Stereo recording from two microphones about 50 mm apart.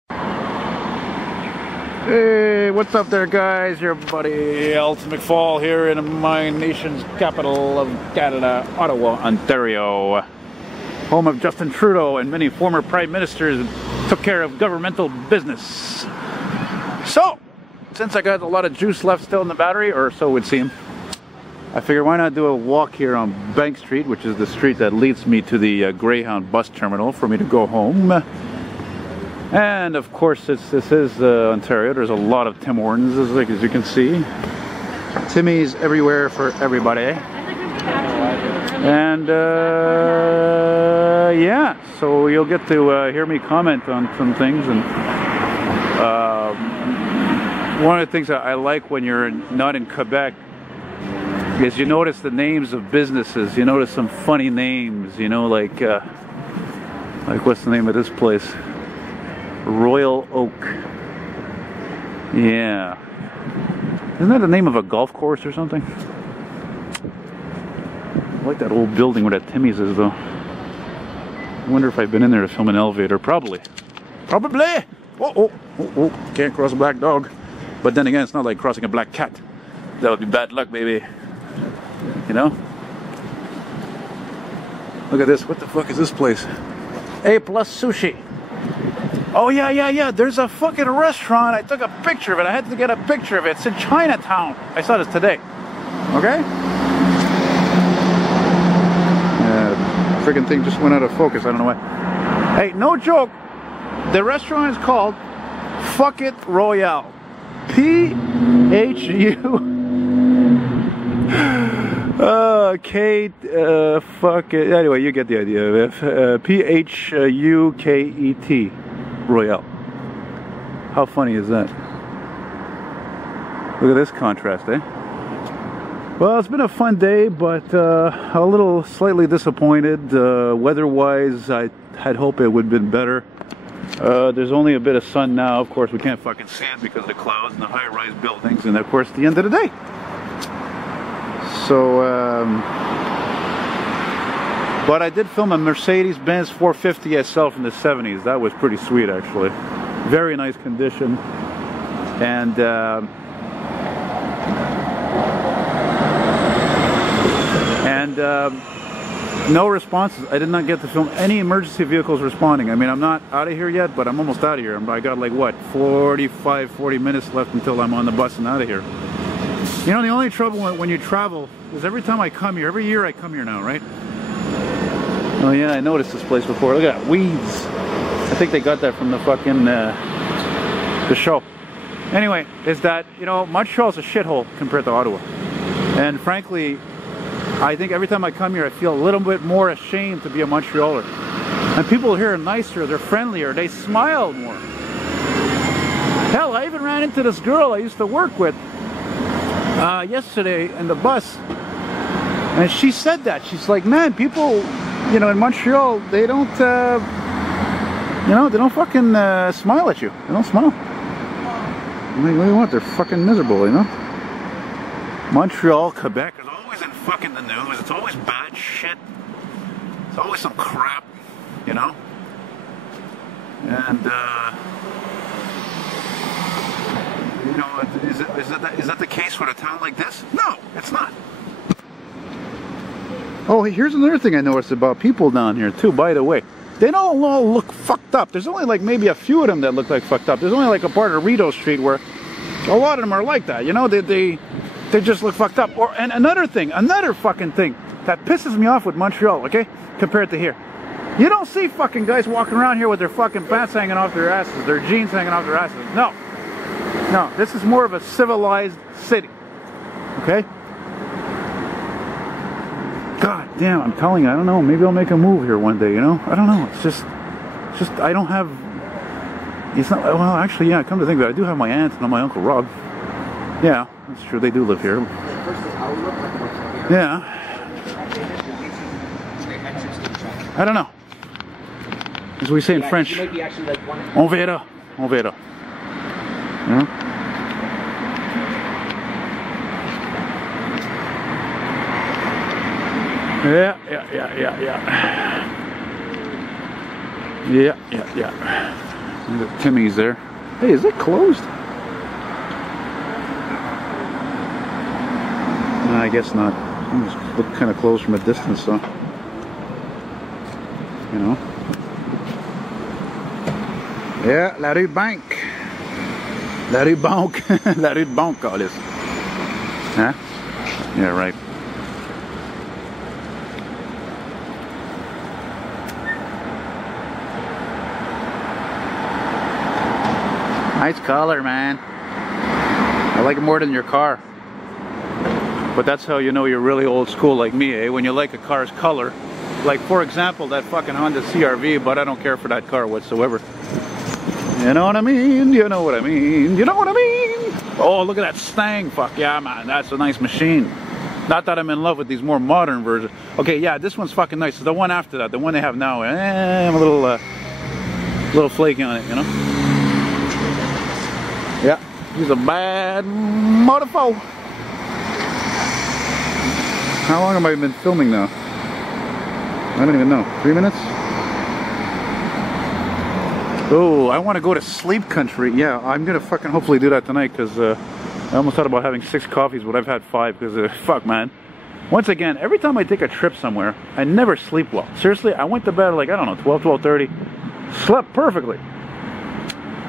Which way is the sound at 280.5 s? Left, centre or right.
Centre.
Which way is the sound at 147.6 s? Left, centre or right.
Right.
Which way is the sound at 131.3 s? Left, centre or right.
Right.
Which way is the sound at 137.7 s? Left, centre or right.
Left.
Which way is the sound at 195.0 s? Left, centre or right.
Right.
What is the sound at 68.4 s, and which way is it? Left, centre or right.
Speech, right.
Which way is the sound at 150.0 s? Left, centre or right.
Right.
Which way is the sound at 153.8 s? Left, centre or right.
Right.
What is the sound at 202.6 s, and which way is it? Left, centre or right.
Speech, centre.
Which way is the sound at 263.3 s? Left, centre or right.
Right.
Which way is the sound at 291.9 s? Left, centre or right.
Centre.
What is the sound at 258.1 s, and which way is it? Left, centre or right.
Speech, right.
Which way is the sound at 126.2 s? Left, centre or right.
Right.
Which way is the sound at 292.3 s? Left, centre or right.
Right.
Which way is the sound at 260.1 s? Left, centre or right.
Right.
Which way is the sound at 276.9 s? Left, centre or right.
Right.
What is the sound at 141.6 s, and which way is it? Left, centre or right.
Speech, centre.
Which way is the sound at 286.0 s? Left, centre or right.
Centre.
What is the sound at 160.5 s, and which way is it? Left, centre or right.
Speech, right.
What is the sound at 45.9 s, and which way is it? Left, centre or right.
Vehicle, right.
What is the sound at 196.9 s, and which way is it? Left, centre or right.
Speech, right.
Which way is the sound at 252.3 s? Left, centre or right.
Right.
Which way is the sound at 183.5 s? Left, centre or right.
Right.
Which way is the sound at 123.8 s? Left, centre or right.
Right.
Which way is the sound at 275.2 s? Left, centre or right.
Right.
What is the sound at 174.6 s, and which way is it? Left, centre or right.
Vehicle, right.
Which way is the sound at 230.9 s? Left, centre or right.
Left.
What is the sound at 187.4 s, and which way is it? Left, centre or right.
Speech, right.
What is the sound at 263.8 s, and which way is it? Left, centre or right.
Speech, right.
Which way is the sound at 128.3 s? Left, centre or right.
Right.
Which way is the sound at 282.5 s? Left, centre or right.
Centre.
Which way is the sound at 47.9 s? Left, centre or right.
Right.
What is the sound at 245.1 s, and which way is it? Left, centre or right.
Speech, centre.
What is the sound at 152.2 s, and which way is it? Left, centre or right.
Speech, right.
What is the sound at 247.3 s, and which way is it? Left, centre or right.
Speech, right.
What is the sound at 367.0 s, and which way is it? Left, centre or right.
Speech, centre.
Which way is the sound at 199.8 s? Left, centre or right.
Right.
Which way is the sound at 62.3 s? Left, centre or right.
Right.